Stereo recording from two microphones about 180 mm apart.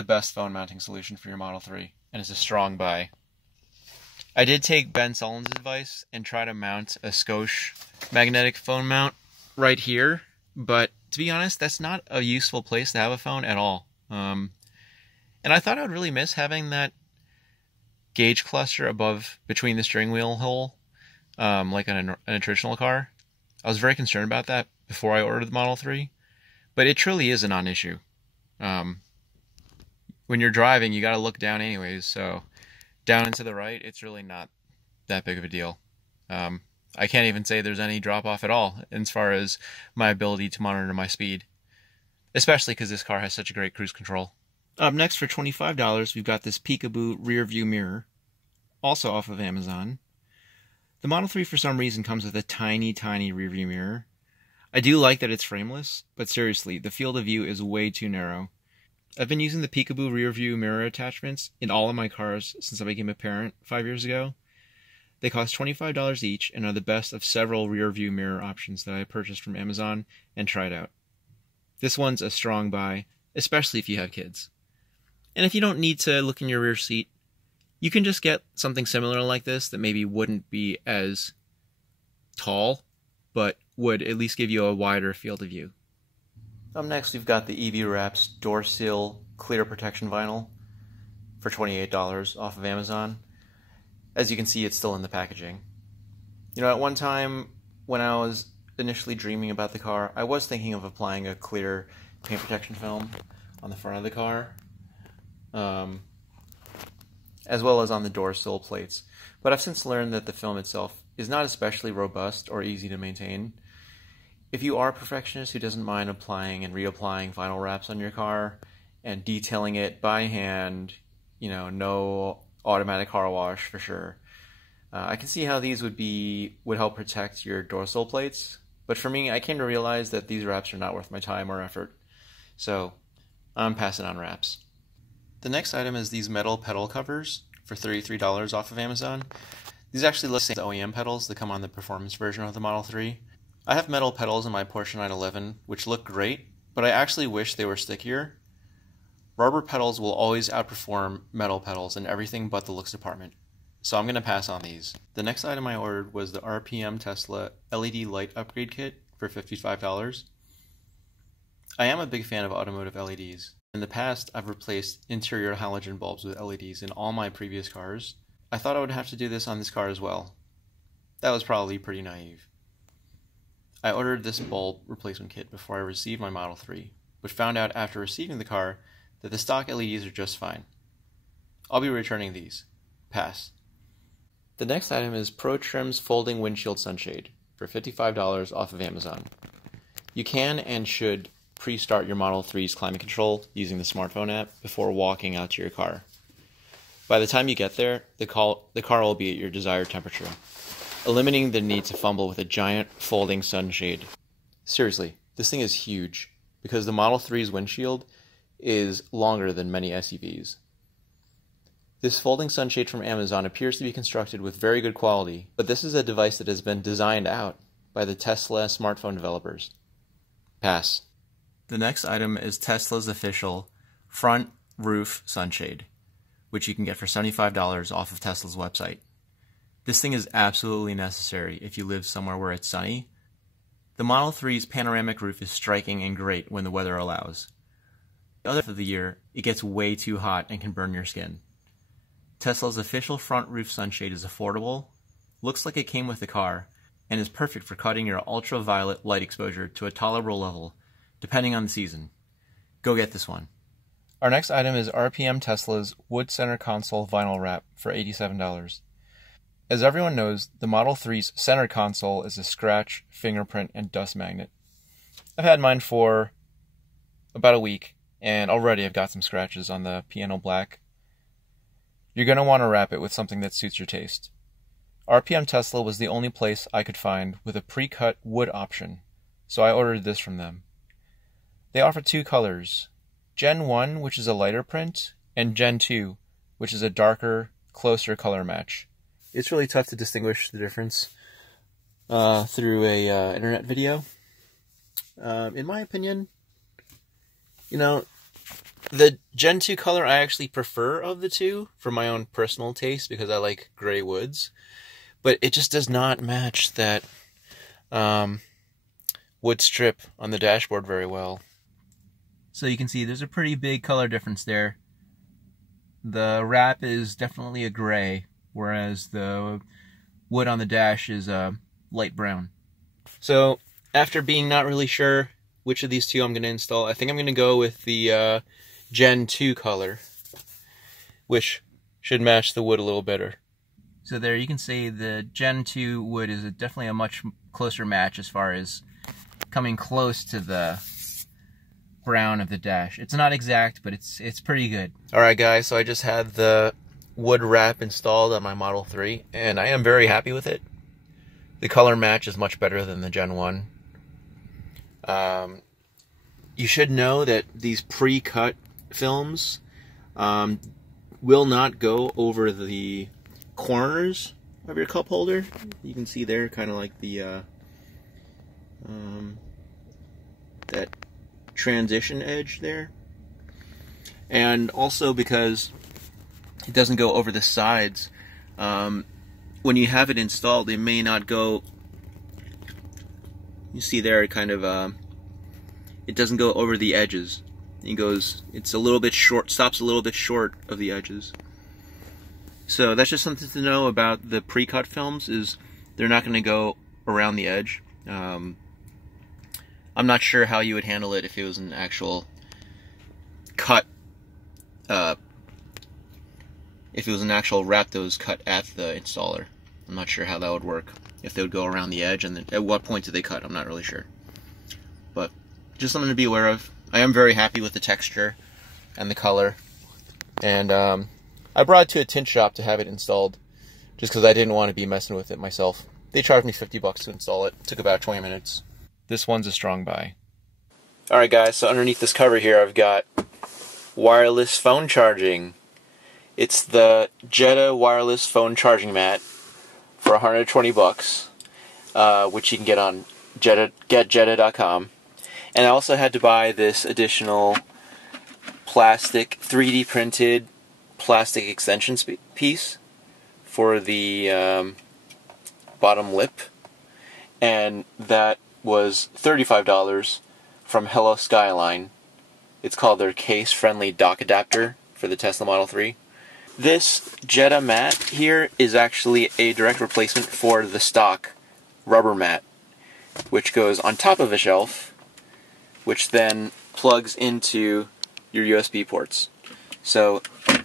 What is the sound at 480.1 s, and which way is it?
Vehicle, 10° right (ahead or behind).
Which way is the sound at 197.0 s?
5° left (ahead or behind).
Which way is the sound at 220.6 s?
5° right (ahead or behind).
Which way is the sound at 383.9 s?
5° right (ahead or behind).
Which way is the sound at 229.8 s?
10° left (ahead or behind).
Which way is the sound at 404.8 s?
Centre (ahead or behind).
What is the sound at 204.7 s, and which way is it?
Speech, 10° left (ahead or behind).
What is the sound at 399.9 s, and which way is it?
Speech, 5° right (ahead or behind).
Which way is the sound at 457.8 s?
10° left (ahead or behind).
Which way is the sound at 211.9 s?
10° left (ahead or behind).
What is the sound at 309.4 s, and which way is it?
Speech, 10° right (ahead or behind).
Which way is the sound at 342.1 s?
Centre (ahead or behind).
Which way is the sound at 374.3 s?
10° right (ahead or behind).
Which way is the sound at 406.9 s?
Centre (ahead or behind).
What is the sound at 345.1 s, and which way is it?
Speech, centre (ahead or behind).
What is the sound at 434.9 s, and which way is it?
Speech, centre (ahead or behind).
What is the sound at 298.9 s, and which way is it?
Speech, 5° left (ahead or behind).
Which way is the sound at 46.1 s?
15° right (ahead or behind).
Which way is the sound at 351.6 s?
5° right (ahead or behind).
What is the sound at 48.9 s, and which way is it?
Speech, 10° right (ahead or behind).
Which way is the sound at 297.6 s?
15° left (ahead or behind).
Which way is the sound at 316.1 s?
Centre (ahead or behind).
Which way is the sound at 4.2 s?
5° right (ahead or behind).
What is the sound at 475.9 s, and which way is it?
Speech, 5° right (ahead or behind).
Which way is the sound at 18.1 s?
5° right (ahead or behind).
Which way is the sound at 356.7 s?
5° right (ahead or behind).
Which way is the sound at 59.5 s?
5° right (ahead or behind).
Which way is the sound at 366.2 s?
10° right (ahead or behind).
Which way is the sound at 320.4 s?
Centre (ahead or behind).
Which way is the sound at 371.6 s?
10° right (ahead or behind).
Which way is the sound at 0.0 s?
10° right (ahead or behind).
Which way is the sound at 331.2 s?
Centre (ahead or behind).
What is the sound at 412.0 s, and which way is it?
Speech, 5° right (ahead or behind).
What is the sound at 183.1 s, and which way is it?
Speech, centre (ahead or behind).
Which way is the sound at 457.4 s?
5° left (ahead or behind).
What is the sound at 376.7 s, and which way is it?
Speech, 15° right (ahead or behind).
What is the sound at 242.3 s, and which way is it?
Speech, 10° left (ahead or behind).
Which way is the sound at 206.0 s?
10° left (ahead or behind).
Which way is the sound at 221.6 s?
15° left (ahead or behind).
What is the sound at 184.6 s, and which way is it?
Speech, 10° left (ahead or behind).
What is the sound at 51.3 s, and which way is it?
Speech, 15° right (ahead or behind).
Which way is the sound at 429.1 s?
5° right (ahead or behind).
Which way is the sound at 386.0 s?
5° right (ahead or behind).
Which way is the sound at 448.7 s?
Centre (ahead or behind).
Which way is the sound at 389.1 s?
5° right (ahead or behind).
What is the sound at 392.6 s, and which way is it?
Speech, 10° right (ahead or behind).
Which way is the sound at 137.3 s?
Centre (ahead or behind).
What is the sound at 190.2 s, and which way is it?
Speech, 5° left (ahead or behind).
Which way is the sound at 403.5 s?
5° right (ahead or behind).